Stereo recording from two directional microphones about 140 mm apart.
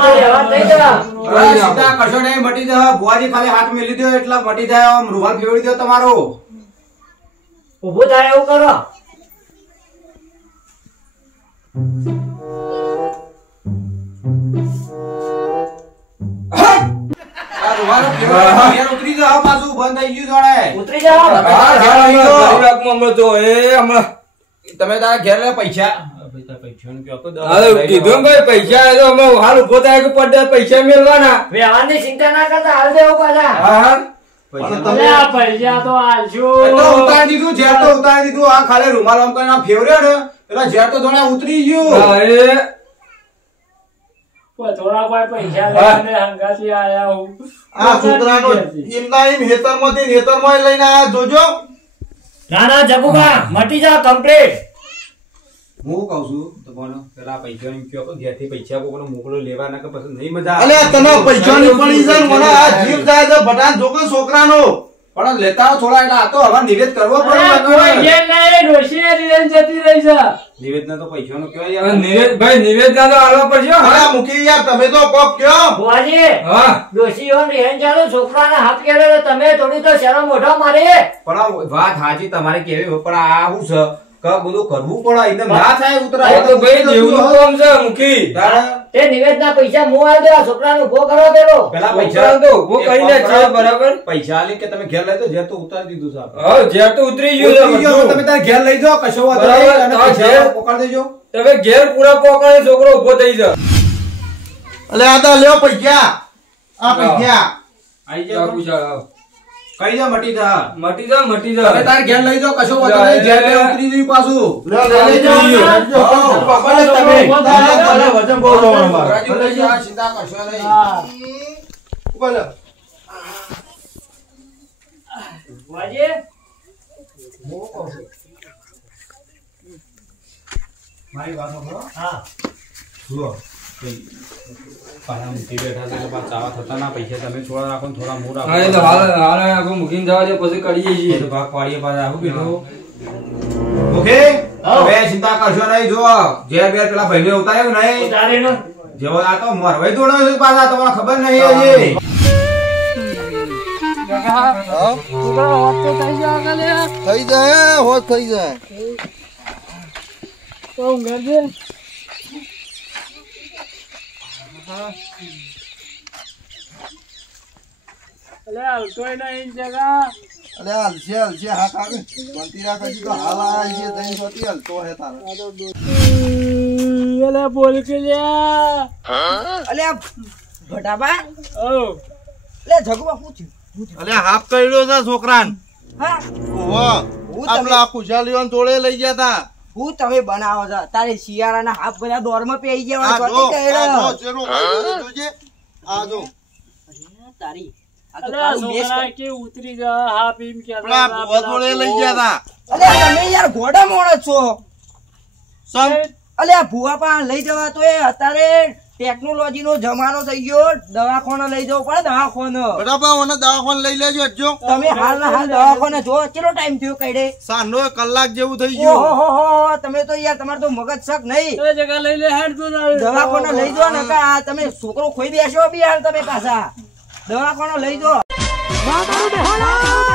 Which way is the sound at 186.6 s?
Centre (ahead or behind).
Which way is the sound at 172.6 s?
20° right (ahead or behind).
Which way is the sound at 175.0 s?
30° right (ahead or behind).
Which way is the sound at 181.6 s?
10° left (ahead or behind).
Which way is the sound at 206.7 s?
25° right (ahead or behind).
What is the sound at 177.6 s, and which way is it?
Speech, centre (ahead or behind).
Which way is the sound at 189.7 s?
30° right (ahead or behind).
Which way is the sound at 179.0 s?
Centre (ahead or behind).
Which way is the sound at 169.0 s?
15° right (ahead or behind).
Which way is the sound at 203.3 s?
30° right (ahead or behind).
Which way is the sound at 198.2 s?
10° left (ahead or behind).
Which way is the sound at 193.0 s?
Centre (ahead or behind).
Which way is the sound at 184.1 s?
10° right (ahead or behind).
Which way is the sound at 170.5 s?
45° right (ahead or behind).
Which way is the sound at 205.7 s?
5° left (ahead or behind).